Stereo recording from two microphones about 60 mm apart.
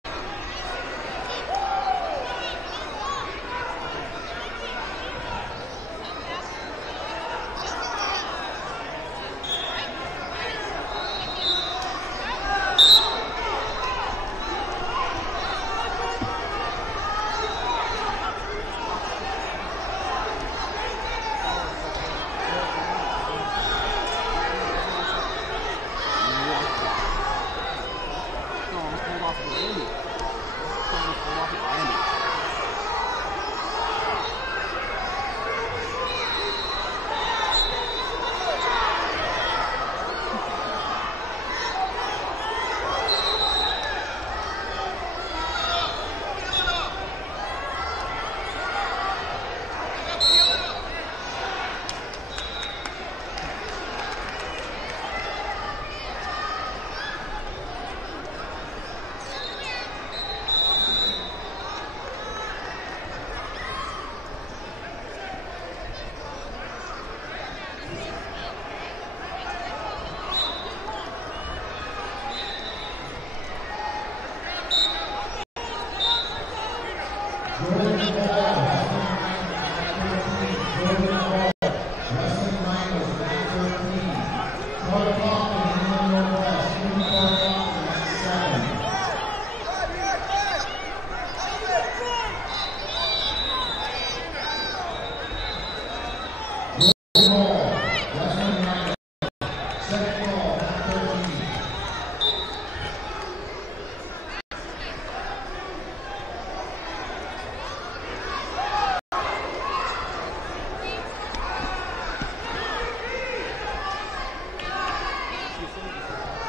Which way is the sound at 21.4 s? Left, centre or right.
Right.